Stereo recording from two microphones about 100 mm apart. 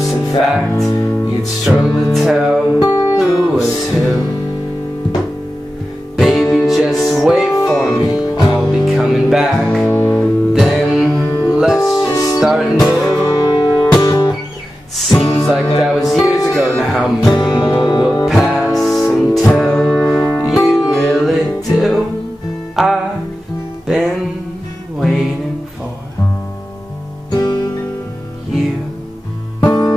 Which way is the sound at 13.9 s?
35° left (ahead or behind).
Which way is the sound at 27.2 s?
40° left (ahead or behind).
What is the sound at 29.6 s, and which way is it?
Music, 35° left (ahead or behind).